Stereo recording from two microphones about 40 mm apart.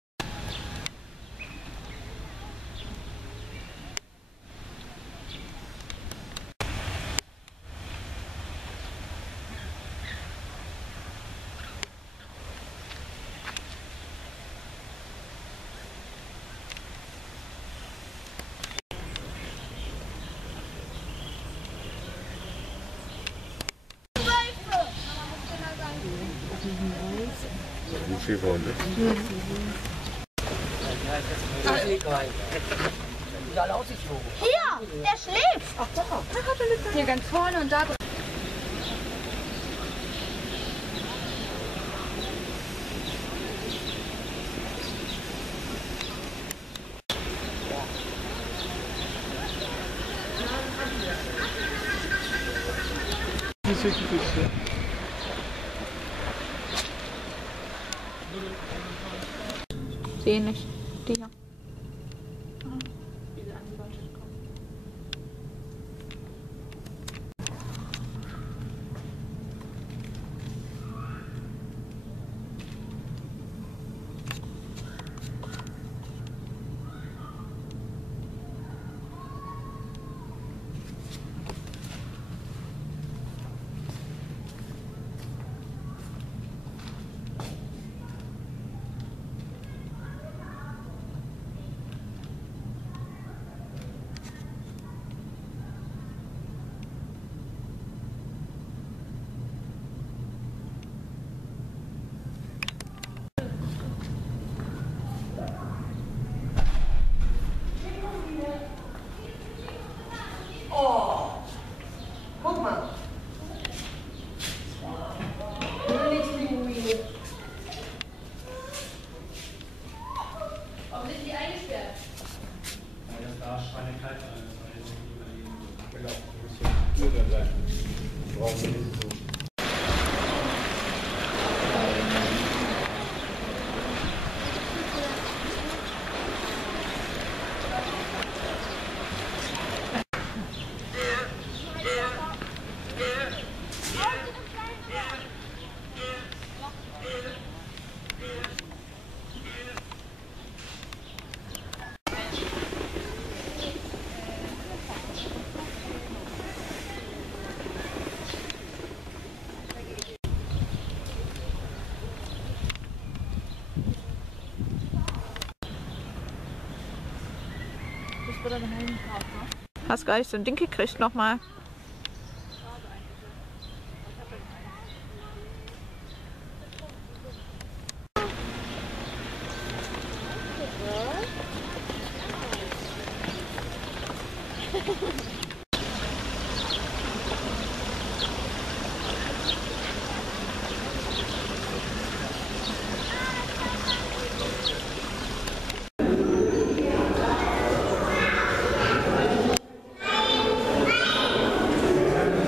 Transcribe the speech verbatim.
Freeborn. Hier, der schläft. Ach, da. Hier ganz vorne und da drin. Sehe nicht. Die hier. Wie sie an die Leute kommen. Hast gar nicht so ein Ding gekriegt nochmal.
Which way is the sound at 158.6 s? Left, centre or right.
Centre.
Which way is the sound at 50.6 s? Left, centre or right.
Centre.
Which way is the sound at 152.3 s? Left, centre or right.
Centre.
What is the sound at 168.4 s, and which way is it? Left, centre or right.
Speech, centre.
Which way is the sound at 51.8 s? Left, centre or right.
Centre.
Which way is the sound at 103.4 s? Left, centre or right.
Centre.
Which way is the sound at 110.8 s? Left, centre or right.
Centre.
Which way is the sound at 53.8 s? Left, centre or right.
Centre.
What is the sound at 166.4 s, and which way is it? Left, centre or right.
Vehicle, centre.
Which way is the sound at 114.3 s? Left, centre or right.
Centre.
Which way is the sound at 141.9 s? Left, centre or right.
Centre.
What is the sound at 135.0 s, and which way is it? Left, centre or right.
Boat, centre.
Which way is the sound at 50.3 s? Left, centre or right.
Centre.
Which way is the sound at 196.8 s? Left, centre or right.
Centre.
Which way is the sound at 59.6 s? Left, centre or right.
Centre.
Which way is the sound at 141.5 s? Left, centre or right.
Centre.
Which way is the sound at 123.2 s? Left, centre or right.
Centre.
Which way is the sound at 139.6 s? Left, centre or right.
Centre.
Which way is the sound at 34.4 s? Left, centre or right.
Centre.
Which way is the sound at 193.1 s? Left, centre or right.
Centre.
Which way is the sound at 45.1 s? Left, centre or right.
Centre.